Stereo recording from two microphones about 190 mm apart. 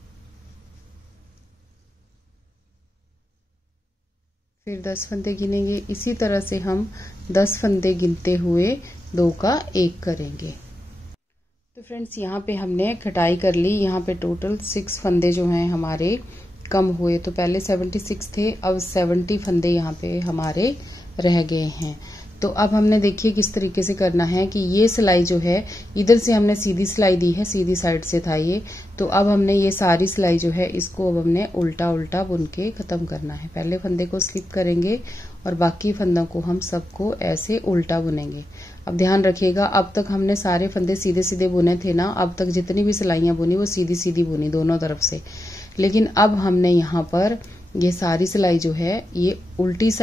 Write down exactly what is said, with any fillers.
फिर दस फंदे गिनेंगे। इसी तरह से हम दस फंदे गिनते हुए दो का एक करेंगे। तो फ्रेंड्स यहाँ पे हमने कटाई कर ली। यहाँ पे टोटल सिक्स फंदे जो हैं हमारे कम हुए। तो पहले सेवेंटी सिक्स थे, अब सेवेंटी फंदे यहाँ पे हमारे रह गए हैं। तो अब हमने देखिए किस तरीके से करना है कि ये सिलाई जो है इधर से हमने सीधी सिलाई दी है, सीधी साइड से था ये। तो अब हमने ये सारी सिलाई जो है इसको अब हमने उल्टा उल्टा बुन के खत्म करना है। पहले फंदे को स्लिप करेंगे और बाकी फंदों को हम सबको ऐसे उल्टा बुनेंगे। अब ध्यान रखिएगा, अब तक हमने सारे फंदे सीधे सीधे बुने थे ना, अब तक जितनी भी सिलाइयां बुनी वो सीधी सीधी बुनी दोनों तरफ से। लेकिन अब हमने यहाँ पर ये सारी सिलाई जो है ये उल्टी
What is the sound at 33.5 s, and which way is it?
A woman's voice, 15° left (ahead or behind).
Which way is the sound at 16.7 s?
15° left (ahead or behind).